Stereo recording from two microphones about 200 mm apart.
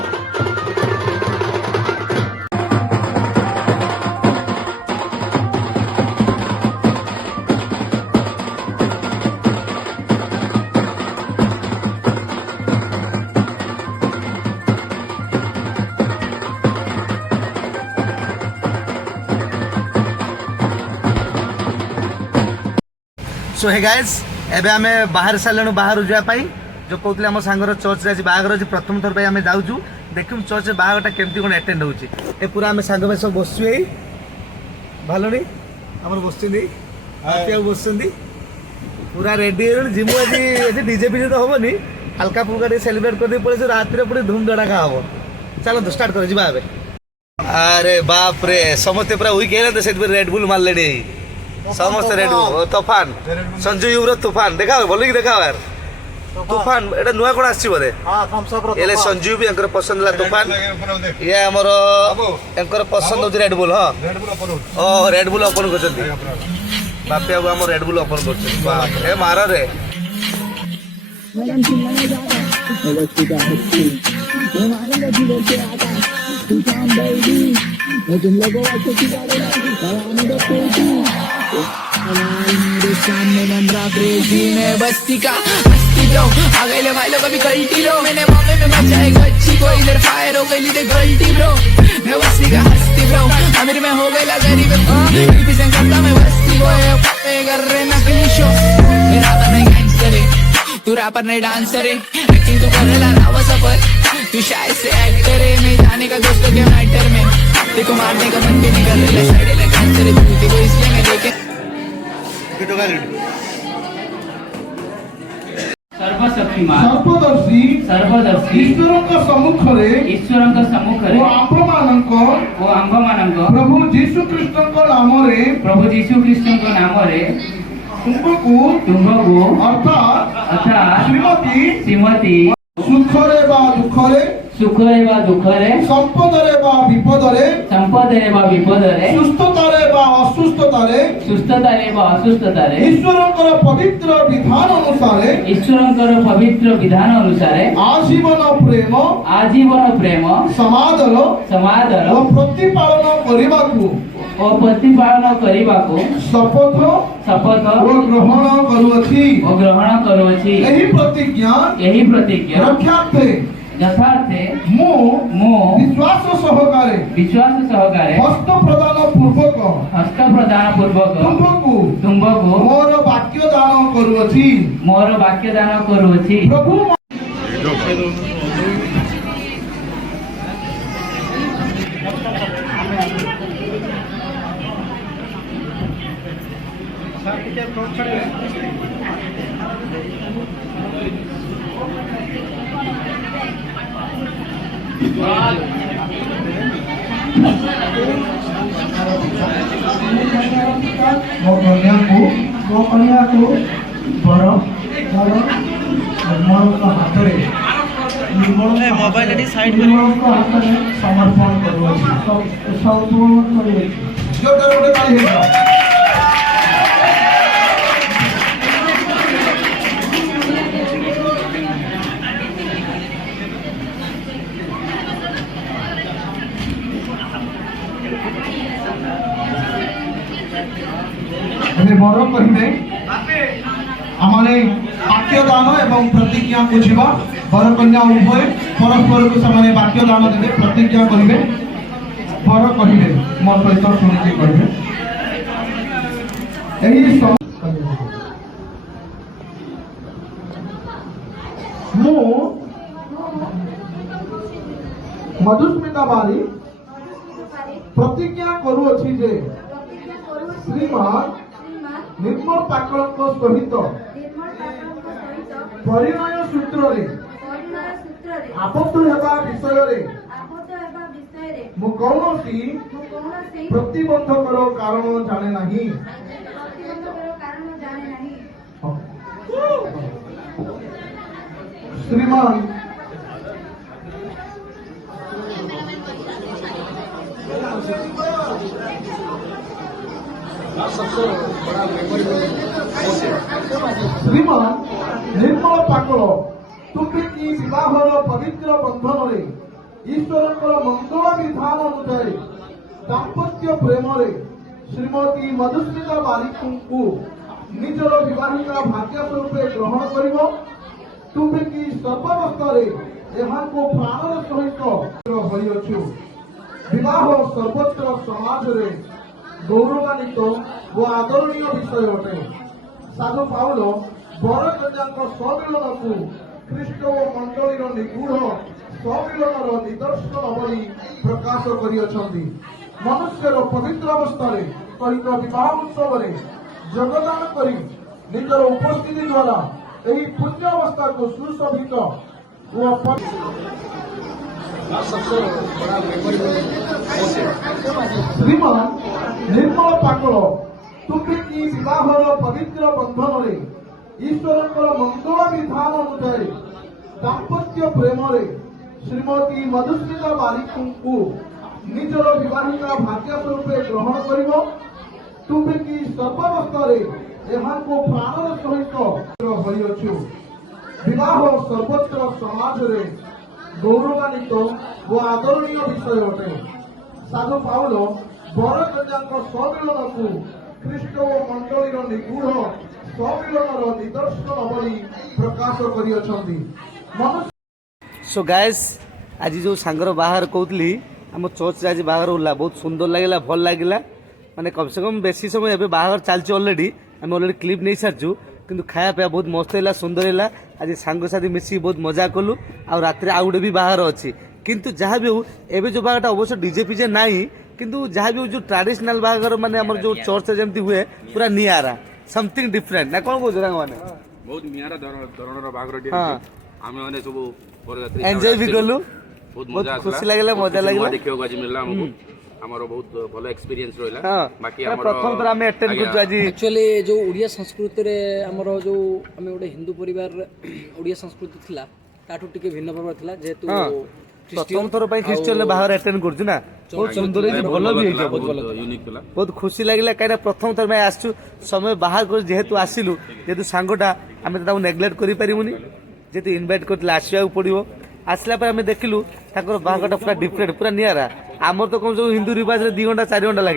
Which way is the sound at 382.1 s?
Centre (ahead or behind).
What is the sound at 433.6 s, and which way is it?
Speech, 10° right (ahead or behind).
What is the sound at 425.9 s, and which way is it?
Speech, 10° left (ahead or behind).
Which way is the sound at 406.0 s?
10° right (ahead or behind).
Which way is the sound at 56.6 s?
Centre (ahead or behind).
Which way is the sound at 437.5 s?
10° left (ahead or behind).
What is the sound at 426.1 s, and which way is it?
A man's voice, 10° right (ahead or behind).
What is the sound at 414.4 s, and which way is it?
Speech, 15° left (ahead or behind).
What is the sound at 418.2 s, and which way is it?
A man's voice, 15° right (ahead or behind).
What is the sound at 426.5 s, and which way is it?
A man's voice, centre (ahead or behind).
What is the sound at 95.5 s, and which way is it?
Music, centre (ahead or behind).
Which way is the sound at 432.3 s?
Centre (ahead or behind).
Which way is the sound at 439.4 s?
10° right (ahead or behind).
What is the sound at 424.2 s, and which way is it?
A man's voice, 10° right (ahead or behind).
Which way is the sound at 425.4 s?
5° right (ahead or behind).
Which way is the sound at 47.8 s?
5° left (ahead or behind).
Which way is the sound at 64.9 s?
Centre (ahead or behind).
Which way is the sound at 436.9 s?
Centre (ahead or behind).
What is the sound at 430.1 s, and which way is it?
A man's voice, centre (ahead or behind).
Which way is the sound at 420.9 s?
10° left (ahead or behind).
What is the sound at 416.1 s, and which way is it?
A man's voice, 15° right (ahead or behind).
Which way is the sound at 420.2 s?
10° right (ahead or behind).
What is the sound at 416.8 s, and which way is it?
Speech, 10° left (ahead or behind).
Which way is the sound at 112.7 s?
35° right (ahead or behind).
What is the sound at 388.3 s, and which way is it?
Speech, 10° right (ahead or behind).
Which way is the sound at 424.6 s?
10° left (ahead or behind).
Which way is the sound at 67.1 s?
Centre (ahead or behind).